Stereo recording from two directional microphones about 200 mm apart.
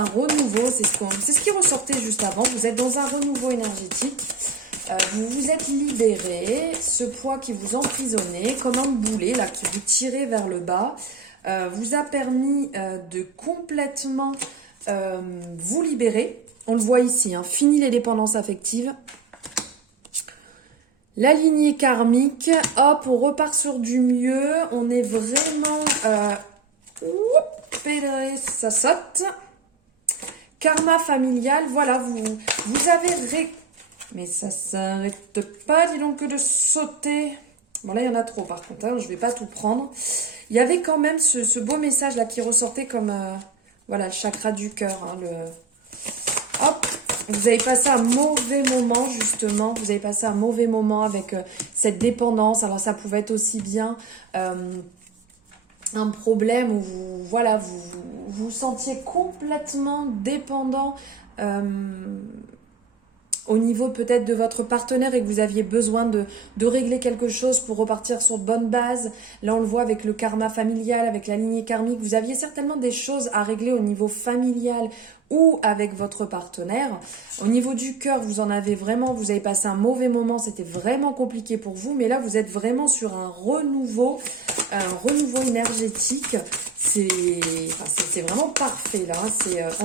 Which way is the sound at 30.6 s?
45° right (ahead or behind).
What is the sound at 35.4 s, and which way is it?
Speech, 50° right (ahead or behind).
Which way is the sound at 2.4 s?
45° right (ahead or behind).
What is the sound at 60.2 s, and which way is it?
Speech, 45° right (ahead or behind).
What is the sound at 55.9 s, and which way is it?
Speech, 40° right (ahead or behind).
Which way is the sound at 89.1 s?
45° right (ahead or behind).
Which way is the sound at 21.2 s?
45° right (ahead or behind).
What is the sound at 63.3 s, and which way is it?
Speech, 45° right (ahead or behind).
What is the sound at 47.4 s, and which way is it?
Speech, 45° right (ahead or behind).